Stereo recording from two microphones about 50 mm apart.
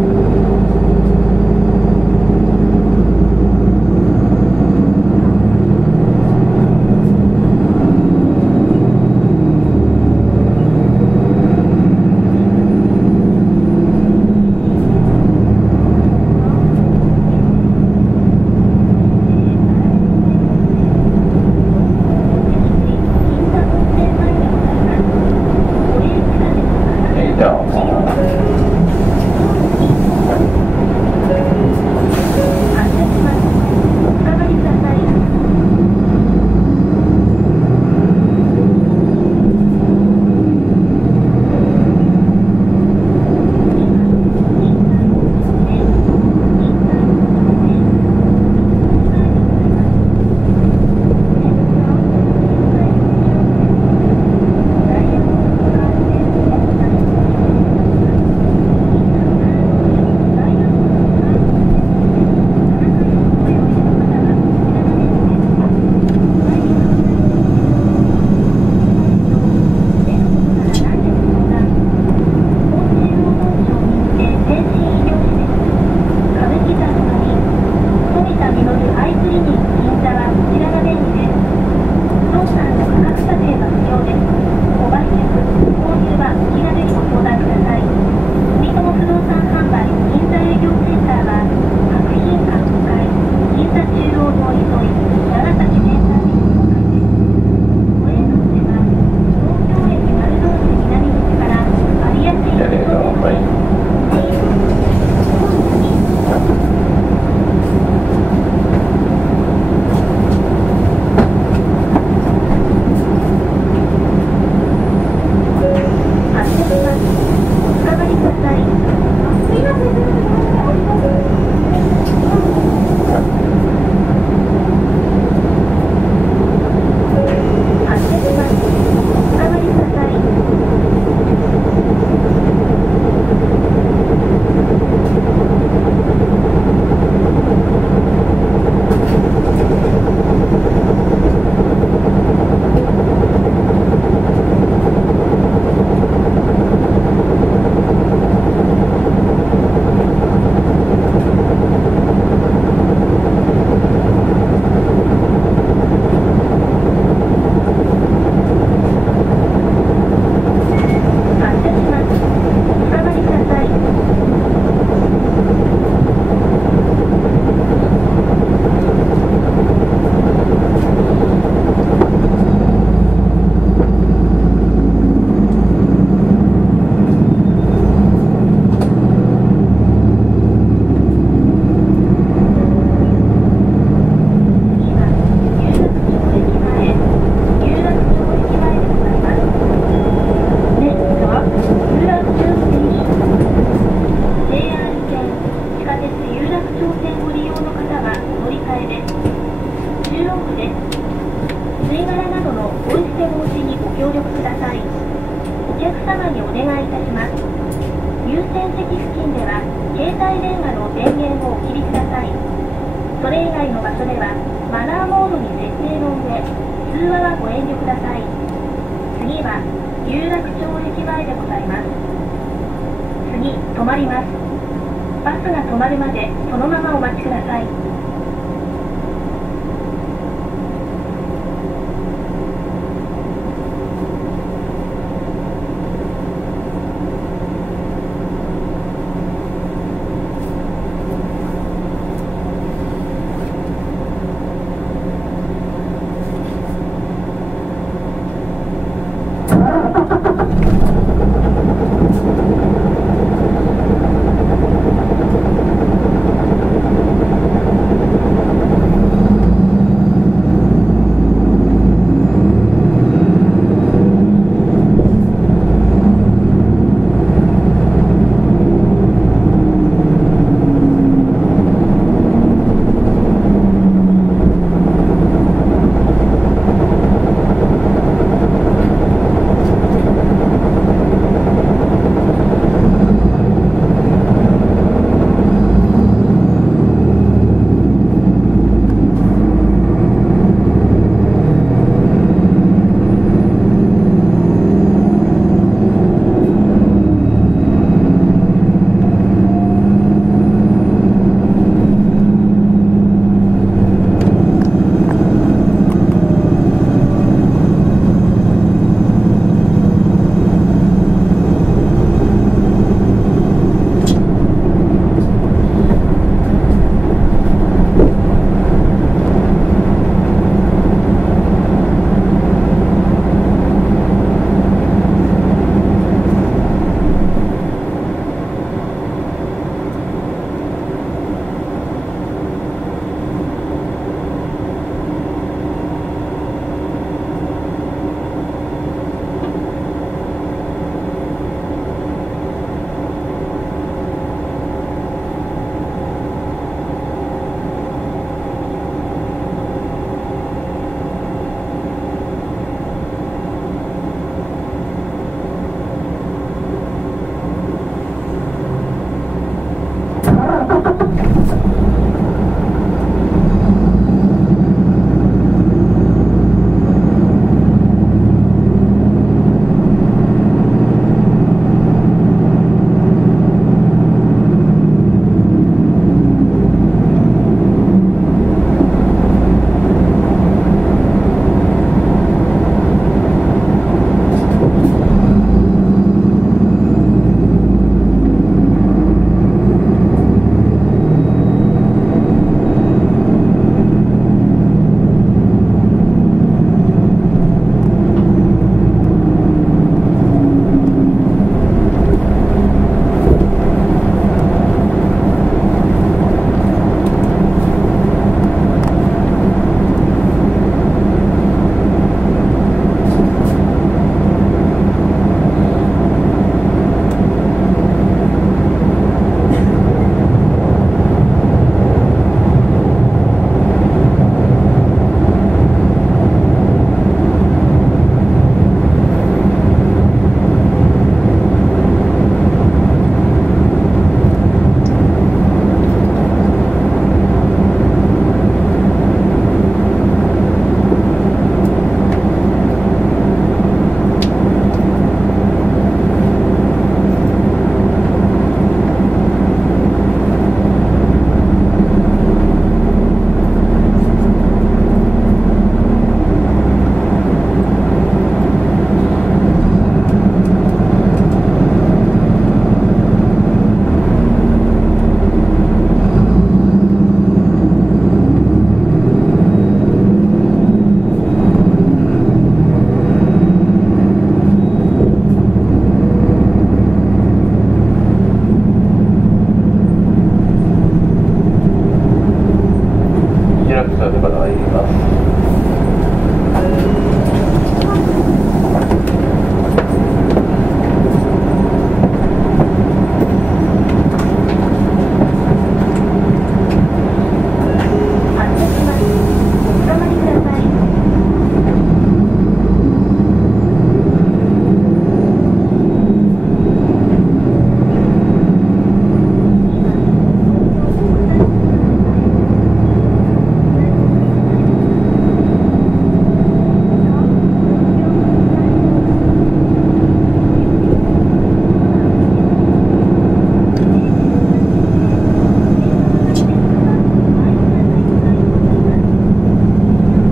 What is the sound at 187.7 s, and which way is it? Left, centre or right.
Vehicle, centre.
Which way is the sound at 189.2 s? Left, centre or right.
Centre.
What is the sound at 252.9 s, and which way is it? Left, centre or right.
Vehicle, centre.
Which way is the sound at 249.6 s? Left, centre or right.
Centre.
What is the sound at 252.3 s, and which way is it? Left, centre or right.
Train, centre.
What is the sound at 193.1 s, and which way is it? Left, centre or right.
Train, centre.